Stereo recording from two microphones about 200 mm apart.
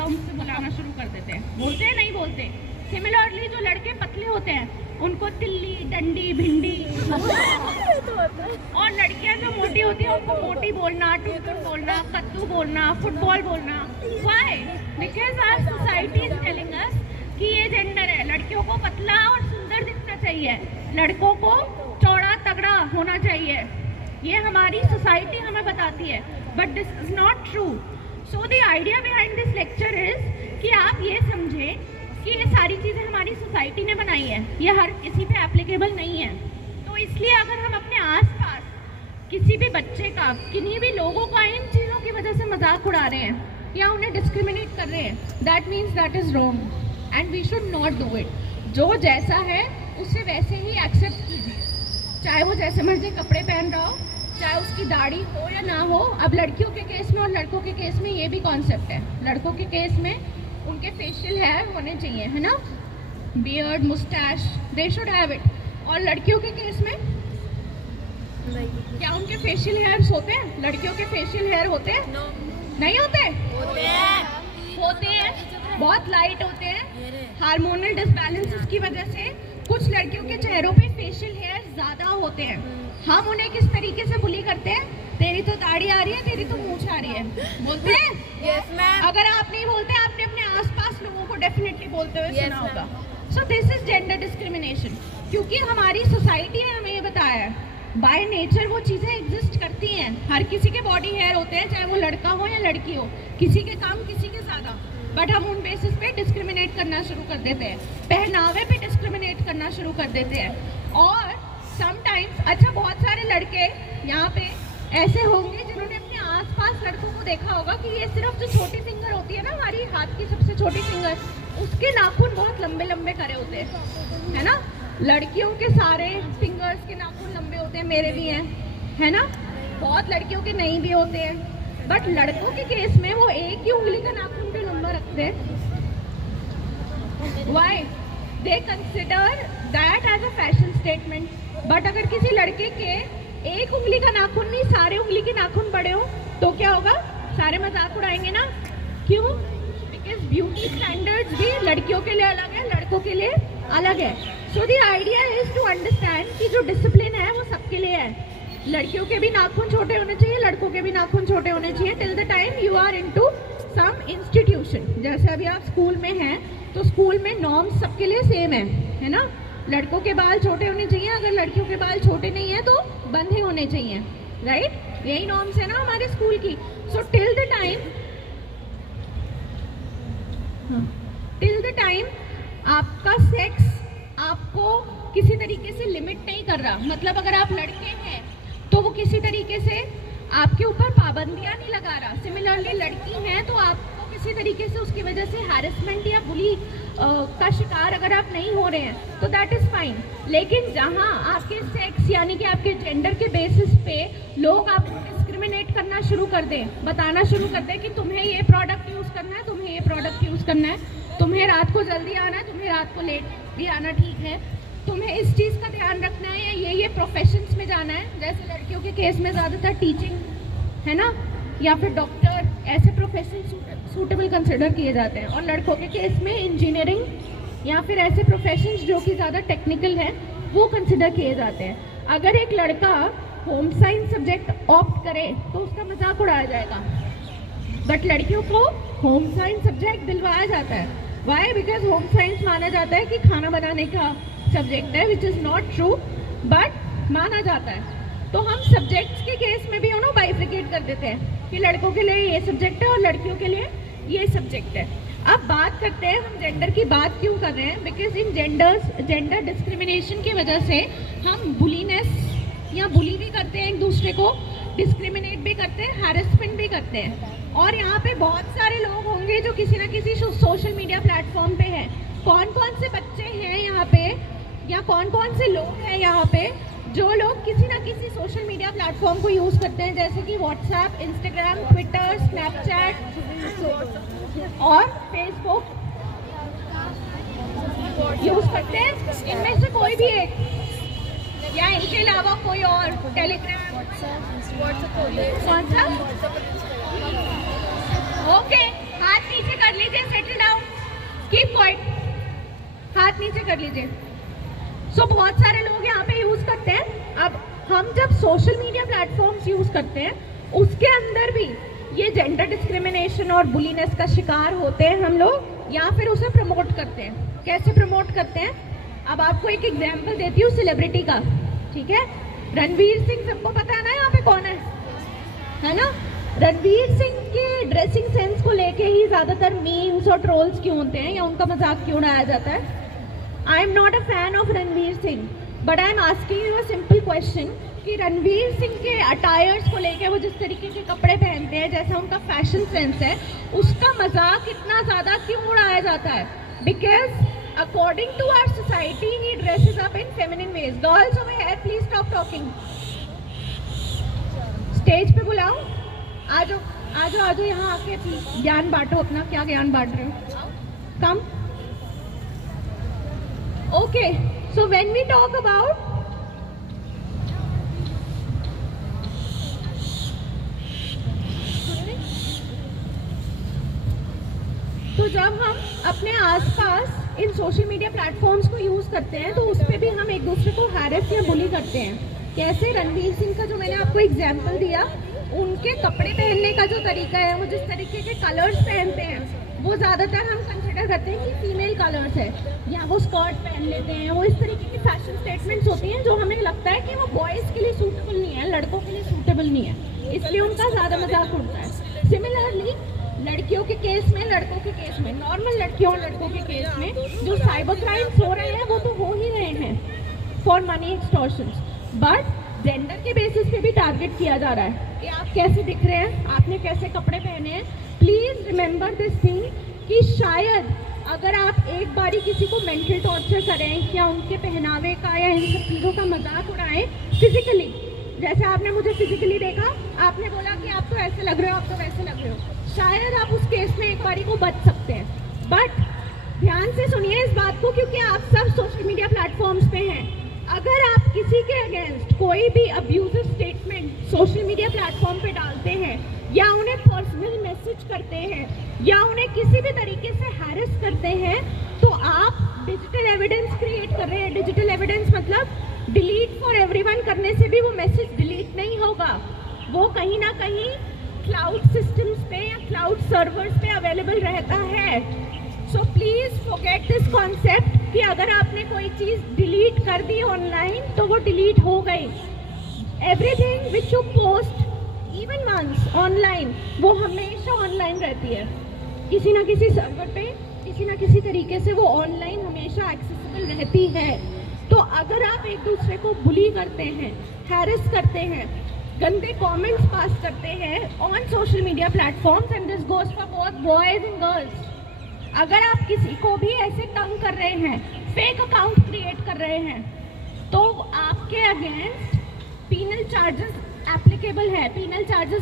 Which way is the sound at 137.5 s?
55° left (ahead or behind).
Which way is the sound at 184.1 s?
50° left (ahead or behind).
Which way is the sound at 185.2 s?
50° left (ahead or behind).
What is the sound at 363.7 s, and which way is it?
A woman's voice, 55° left (ahead or behind).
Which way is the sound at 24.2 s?
65° left (ahead or behind).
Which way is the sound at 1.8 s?
60° left (ahead or behind).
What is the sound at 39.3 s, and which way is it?
A woman's voice, 65° left (ahead or behind).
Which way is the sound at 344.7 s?
45° left (ahead or behind).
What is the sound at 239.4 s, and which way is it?
A woman's voice, 45° left (ahead or behind).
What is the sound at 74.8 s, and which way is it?
A woman's voice, 50° left (ahead or behind).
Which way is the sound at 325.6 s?
50° left (ahead or behind).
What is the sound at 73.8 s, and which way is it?
Speech, 65° right (ahead or behind).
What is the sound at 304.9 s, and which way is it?
A woman's voice, 50° left (ahead or behind).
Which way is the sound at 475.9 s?
50° left (ahead or behind).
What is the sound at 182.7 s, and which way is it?
A woman's voice, 50° left (ahead or behind).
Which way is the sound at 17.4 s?
65° left (ahead or behind).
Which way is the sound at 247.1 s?
45° left (ahead or behind).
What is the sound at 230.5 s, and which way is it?
A woman's voice, 50° left (ahead or behind).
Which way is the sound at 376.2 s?
50° left (ahead or behind).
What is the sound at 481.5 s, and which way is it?
Speech, 50° left (ahead or behind).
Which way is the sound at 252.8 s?
50° left (ahead or behind).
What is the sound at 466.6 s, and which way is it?
Speech, 50° left (ahead or behind).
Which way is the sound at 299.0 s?
50° left (ahead or behind).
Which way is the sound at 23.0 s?
65° left (ahead or behind).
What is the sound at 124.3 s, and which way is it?
A woman's voice, 55° left (ahead or behind).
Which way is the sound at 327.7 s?
50° left (ahead or behind).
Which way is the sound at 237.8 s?
50° left (ahead or behind).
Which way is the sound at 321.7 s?
50° left (ahead or behind).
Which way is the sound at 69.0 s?
50° left (ahead or behind).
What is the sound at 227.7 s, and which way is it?
A woman's voice, 50° left (ahead or behind).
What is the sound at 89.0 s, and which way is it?
A woman's voice, 40° left (ahead or behind).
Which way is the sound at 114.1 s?
50° left (ahead or behind).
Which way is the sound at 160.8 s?
55° left (ahead or behind).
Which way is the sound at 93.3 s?
45° left (ahead or behind).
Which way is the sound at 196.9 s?
50° left (ahead or behind).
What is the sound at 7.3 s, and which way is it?
Speech, 55° right (ahead or behind).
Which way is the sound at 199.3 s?
55° left (ahead or behind).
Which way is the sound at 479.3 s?
45° left (ahead or behind).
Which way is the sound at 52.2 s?
55° left (ahead or behind).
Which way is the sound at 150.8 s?
55° left (ahead or behind).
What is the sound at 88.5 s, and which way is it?
Speech, 55° right (ahead or behind).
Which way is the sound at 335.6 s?
55° left (ahead or behind).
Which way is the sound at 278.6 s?
50° left (ahead or behind).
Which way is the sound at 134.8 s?
50° left (ahead or behind).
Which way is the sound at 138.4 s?
50° left (ahead or behind).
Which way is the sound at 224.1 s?
50° left (ahead or behind).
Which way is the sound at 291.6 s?
50° left (ahead or behind).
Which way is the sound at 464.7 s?
50° left (ahead or behind).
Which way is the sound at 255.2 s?
50° left (ahead or behind).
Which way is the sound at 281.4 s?
45° left (ahead or behind).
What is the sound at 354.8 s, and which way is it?
A woman's voice, 50° left (ahead or behind).